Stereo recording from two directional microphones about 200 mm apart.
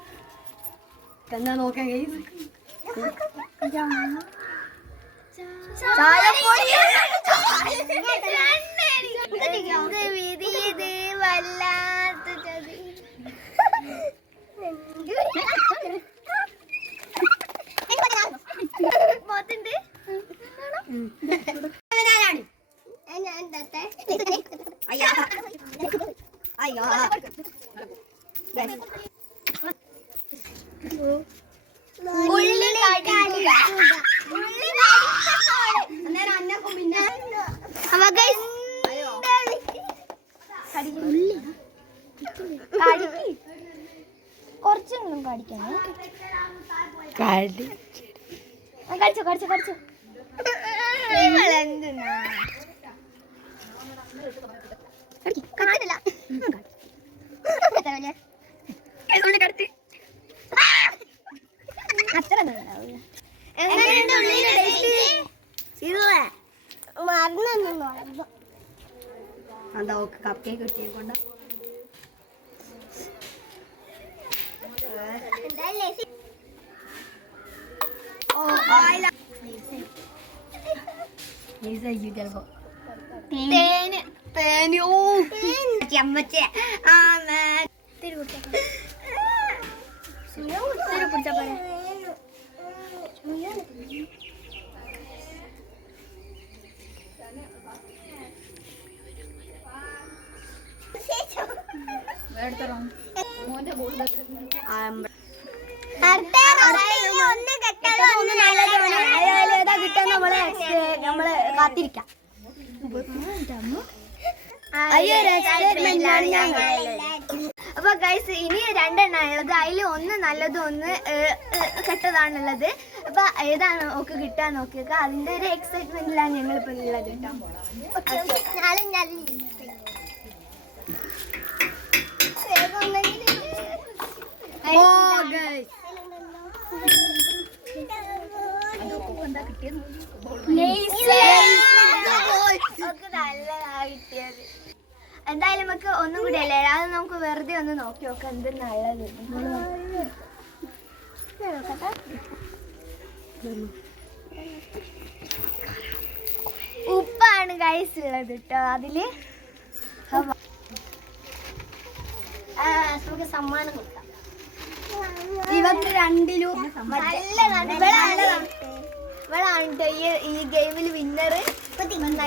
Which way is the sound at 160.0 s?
Centre (ahead or behind).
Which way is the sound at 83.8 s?
25° right (ahead or behind).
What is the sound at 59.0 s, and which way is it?
A woman's voice, 60° left (ahead or behind).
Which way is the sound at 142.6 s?
10° right (ahead or behind).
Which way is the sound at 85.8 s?
40° right (ahead or behind).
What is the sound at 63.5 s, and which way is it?
A child's voice, 40° left (ahead or behind).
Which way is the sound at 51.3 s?
40° right (ahead or behind).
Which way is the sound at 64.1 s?
55° left (ahead or behind).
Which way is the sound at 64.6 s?
55° left (ahead or behind).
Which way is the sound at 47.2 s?
5° right (ahead or behind).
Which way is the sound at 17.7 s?
30° right (ahead or behind).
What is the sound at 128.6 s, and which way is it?
A child's voice, 10° right (ahead or behind).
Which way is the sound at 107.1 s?
10° right (ahead or behind).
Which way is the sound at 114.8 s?
35° right (ahead or behind).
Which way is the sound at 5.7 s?
5° left (ahead or behind).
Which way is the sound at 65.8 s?
60° right (ahead or behind).